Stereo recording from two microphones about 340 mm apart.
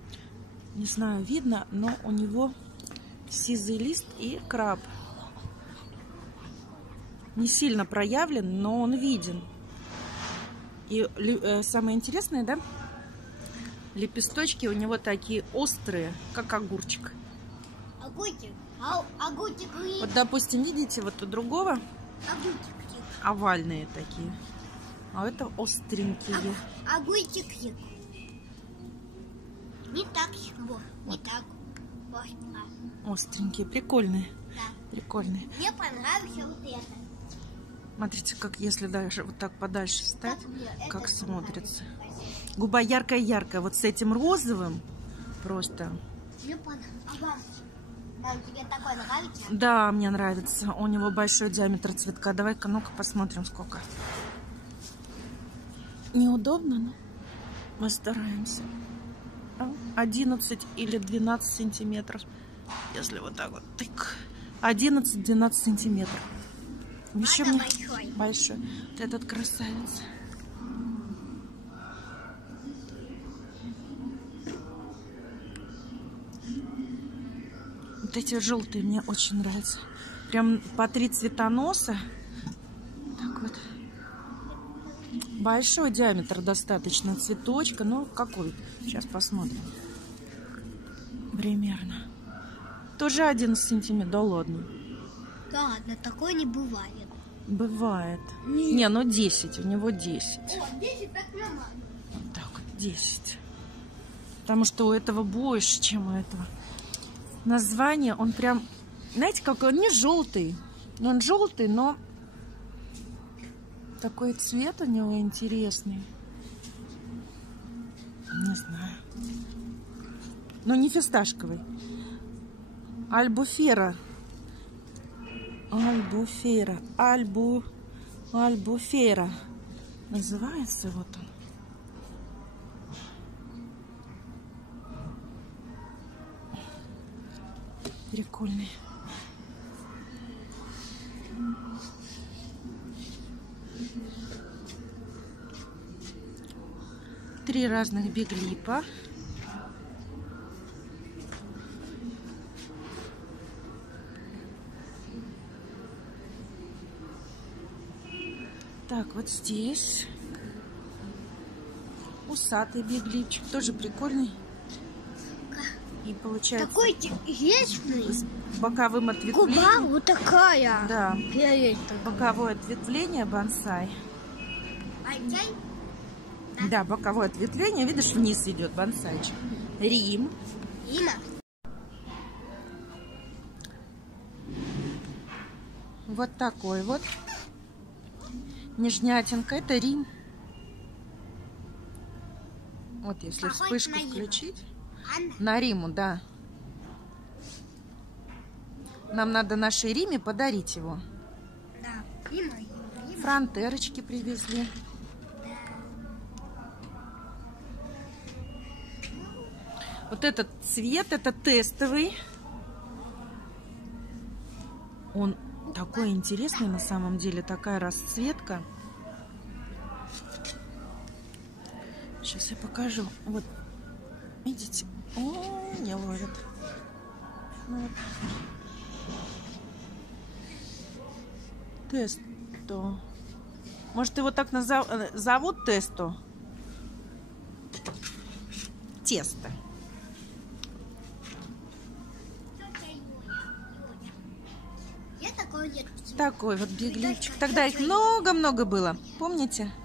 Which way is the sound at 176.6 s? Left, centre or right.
Centre.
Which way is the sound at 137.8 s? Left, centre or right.
Centre.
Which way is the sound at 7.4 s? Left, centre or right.
Centre.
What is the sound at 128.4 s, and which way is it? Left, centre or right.
A woman's voice, centre.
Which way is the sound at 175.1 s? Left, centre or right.
Left.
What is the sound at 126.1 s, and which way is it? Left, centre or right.
A woman's voice, centre.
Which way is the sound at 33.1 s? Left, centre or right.
Centre.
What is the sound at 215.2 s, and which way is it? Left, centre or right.
A woman's voice, centre.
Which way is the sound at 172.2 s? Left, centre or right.
Centre.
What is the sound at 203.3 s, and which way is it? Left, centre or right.
Speech, centre.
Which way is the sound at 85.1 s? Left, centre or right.
Centre.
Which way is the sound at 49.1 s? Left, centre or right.
Centre.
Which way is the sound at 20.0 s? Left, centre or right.
Centre.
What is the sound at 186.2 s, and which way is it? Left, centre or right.
Speech, centre.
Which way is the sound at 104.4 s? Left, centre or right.
Centre.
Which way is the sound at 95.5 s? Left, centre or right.
Centre.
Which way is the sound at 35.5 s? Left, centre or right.
Right.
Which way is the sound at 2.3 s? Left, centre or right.
Right.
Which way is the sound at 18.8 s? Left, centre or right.
Centre.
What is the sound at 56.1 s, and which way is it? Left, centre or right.
Speech, centre.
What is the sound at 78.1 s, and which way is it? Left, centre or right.
A woman's voice, centre.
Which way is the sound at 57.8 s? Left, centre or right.
Centre.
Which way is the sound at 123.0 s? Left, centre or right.
Centre.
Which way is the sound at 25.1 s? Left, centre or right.
Centre.